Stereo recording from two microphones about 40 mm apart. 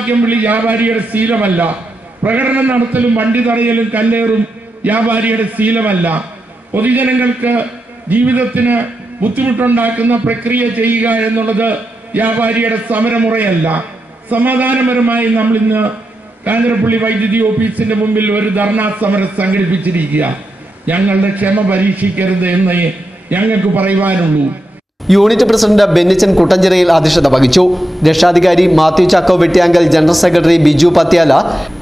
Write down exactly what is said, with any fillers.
വിളി വ്യാപാരിയുടെ ശീലമല്ല. പ്രകടനം നടത്തലും വണ്ടി തടയലും കല്ലേറും വ്യാപാരിയുടെ ശീലമല്ല. പൊതുജനങ്ങൾക്ക് ജീവിതത്തിന് ബുദ്ധിമുട്ടുണ്ടാക്കുന്ന പ്രക്രിയ ചെയ്യുക എന്നുള്ളത് വ്യാപാരിയുടെ സമരമുറയല്ല. സമാധാനപരമായി നമ്മൾ ഇന്ന് കാഞ്ഞിരപ്പള്ളി വൈദ്യുതി ഓഫീസിന്റെ മുമ്പിൽ ഒരു ധർണാ സമരം സംഘടിപ്പിച്ചിരിക്കുക. ഞങ്ങളുടെ ക്ഷമ പരീക്ഷിക്കരുത് എന്നേ ഞങ്ങൾക്ക് പറയുവാനുള്ളൂ. യൂണിറ്റ് പ്രസിഡന്റ് ബെന്നിച്ചൻ കുട്ടഞ്ചിറയിൽ അധ്യക്ഷത വഹിച്ചു. രക്ഷാധികാരി മാത്യു ചാക്കോ വെട്ടിയാങ്കൽ, ജനറൽ സെക്രട്ടറി ബിജു പത്യാല,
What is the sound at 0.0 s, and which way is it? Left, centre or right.
A man's voice, right.